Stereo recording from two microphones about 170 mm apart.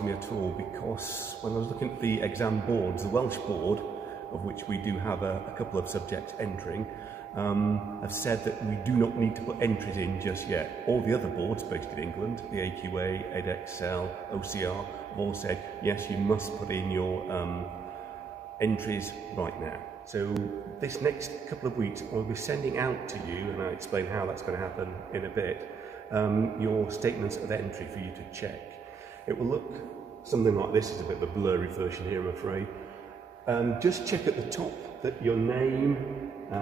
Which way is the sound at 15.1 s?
15° left (ahead or behind).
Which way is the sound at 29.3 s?
15° right (ahead or behind).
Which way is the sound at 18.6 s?
15° left (ahead or behind).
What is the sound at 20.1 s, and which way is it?
A man's voice, 15° right (ahead or behind).